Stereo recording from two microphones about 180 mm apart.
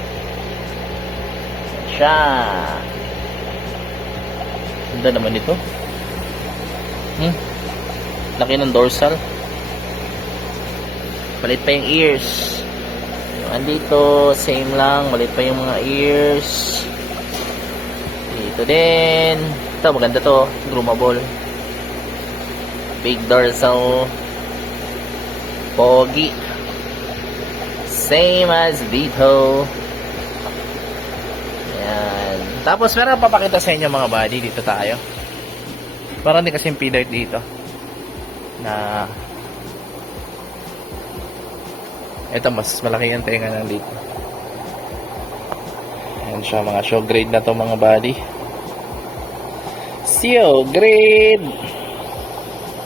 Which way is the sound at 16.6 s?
25° left (ahead or behind).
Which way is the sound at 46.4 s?
Centre (ahead or behind).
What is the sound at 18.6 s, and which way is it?
Speech, centre (ahead or behind).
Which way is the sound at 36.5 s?
10° right (ahead or behind).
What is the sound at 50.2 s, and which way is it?
Speech, centre (ahead or behind).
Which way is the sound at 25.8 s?
15° left (ahead or behind).